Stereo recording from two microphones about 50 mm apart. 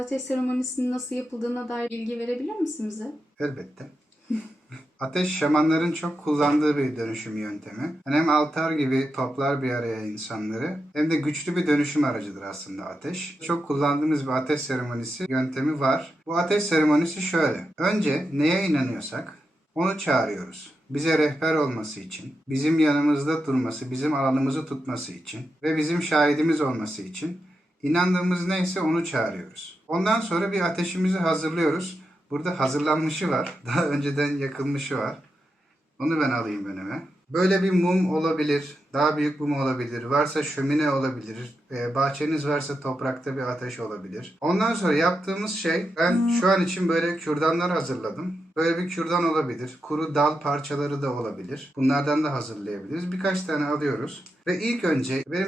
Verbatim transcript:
Ateş seremonisinin nasıl yapıldığına dair bilgi verebilir misin bize? Elbette. Ateş, şamanların çok kullandığı bir dönüşüm yöntemi. Yani hem altar gibi toplar bir araya insanları, hem de güçlü bir dönüşüm aracıdır aslında ateş. Çok kullandığımız bir ateş seremonisi yöntemi var. Bu ateş seremonisi şöyle. Önce neye inanıyorsak onu çağırıyoruz. Bize rehber olması için, bizim yanımızda durması, bizim alanımızı tutması için ve bizim şahidimiz olması için inandığımız neyse onu çağırıyoruz. Ondan sonra bir ateşimizi hazırlıyoruz. Burada hazırlanmışı var. Daha önceden yakılmışı var. Onu ben alayım önüme. Böyle bir mum olabilir. Daha büyük mum olabilir. Varsa şömine olabilir. Ee, bahçeniz varsa toprakta bir ateş olabilir. Ondan sonra yaptığımız şey, ben şu an için böyle kürdanlar hazırladım. Böyle bir kürdan olabilir. Kuru dal parçaları da olabilir. Bunlardan da hazırlayabiliriz. Birkaç tane alıyoruz. Ve ilk önce benim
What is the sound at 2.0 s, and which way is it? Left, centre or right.
A woman's voice, left.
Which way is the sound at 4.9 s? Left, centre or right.
Centre.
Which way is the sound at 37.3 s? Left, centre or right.
Centre.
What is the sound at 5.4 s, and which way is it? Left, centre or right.
Speech, centre.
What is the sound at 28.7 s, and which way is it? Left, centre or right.
Speech, centre.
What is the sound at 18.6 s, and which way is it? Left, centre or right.
Speech, centre.